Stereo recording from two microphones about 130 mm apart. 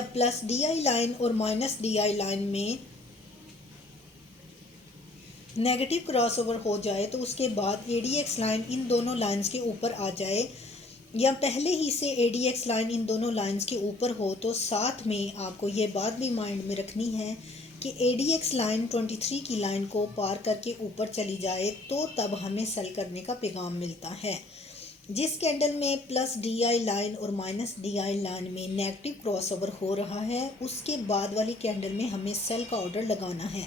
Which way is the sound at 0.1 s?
55° left (ahead or behind).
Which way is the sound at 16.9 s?
55° left (ahead or behind).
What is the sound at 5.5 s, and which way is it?
A woman's voice, 50° left (ahead or behind).